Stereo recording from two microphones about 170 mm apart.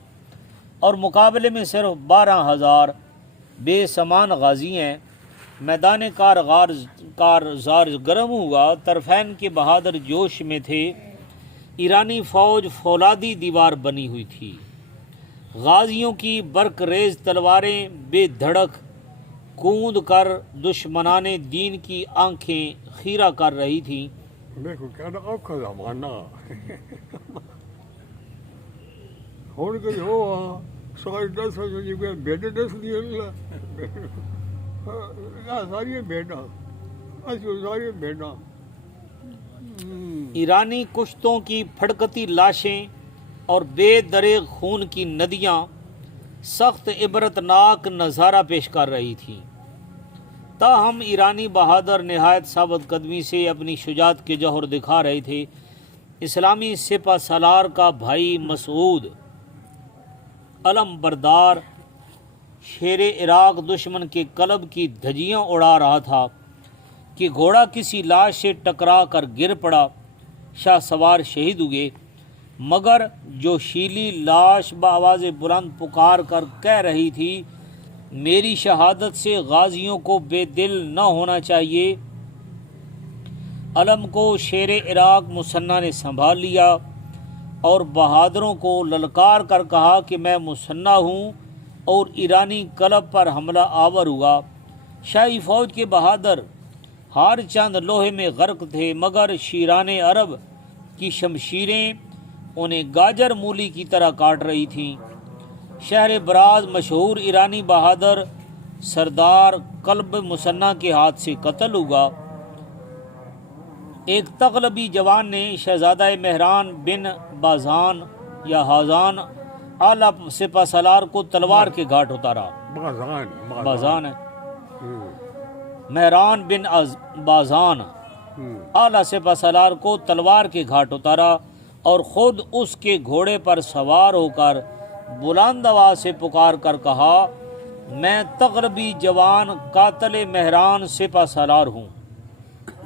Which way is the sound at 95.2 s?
60° left (ahead or behind).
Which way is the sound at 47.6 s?
55° left (ahead or behind).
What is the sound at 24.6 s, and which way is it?
Speech, 10° right (ahead or behind).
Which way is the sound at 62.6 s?
50° left (ahead or behind).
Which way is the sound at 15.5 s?
55° left (ahead or behind).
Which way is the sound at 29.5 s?
20° right (ahead or behind).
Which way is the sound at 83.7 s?
55° left (ahead or behind).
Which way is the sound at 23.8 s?
55° left (ahead or behind).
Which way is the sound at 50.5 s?
55° left (ahead or behind).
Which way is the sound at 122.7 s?
15° right (ahead or behind).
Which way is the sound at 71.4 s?
60° left (ahead or behind).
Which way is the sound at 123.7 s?
60° left (ahead or behind).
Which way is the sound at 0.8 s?
50° left (ahead or behind).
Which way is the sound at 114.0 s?
55° left (ahead or behind).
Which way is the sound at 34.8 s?
20° right (ahead or behind).